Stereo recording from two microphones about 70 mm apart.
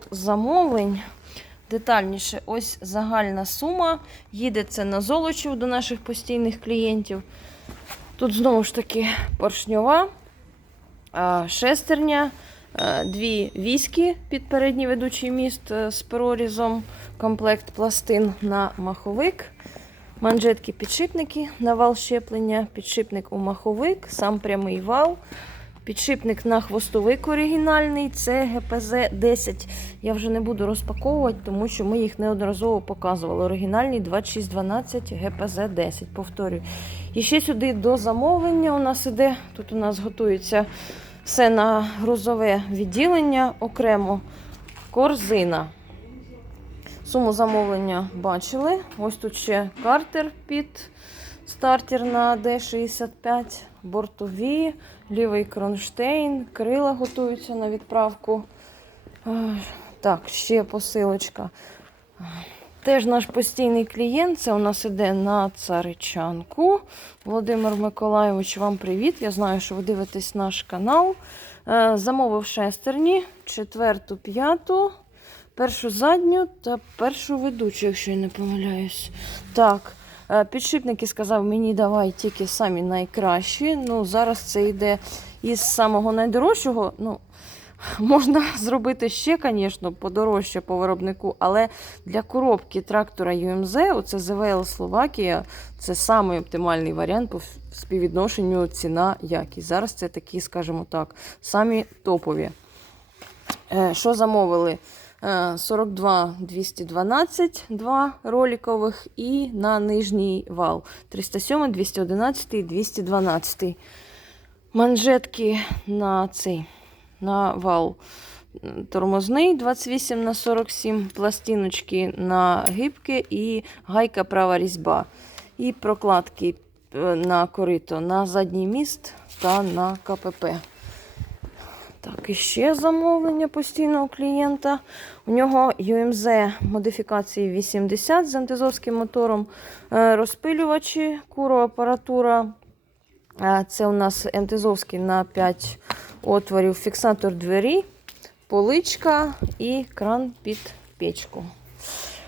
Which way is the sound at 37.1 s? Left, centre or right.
Right.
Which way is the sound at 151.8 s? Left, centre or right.
Right.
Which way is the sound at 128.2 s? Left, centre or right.
Right.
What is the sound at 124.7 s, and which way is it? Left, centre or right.
Speech, right.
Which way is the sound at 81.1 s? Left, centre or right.
Centre.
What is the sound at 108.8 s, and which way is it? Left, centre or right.
Speech, right.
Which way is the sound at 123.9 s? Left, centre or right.
Centre.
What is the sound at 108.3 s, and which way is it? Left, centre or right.
Speech, right.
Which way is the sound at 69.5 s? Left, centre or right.
Right.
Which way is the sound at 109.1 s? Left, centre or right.
Right.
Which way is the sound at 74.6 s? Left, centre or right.
Left.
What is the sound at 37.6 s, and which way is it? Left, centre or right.
Speech, right.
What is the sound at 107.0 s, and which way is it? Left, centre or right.
Speech, right.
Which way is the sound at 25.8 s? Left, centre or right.
Centre.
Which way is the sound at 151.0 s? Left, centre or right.
Right.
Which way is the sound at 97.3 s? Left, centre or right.
Right.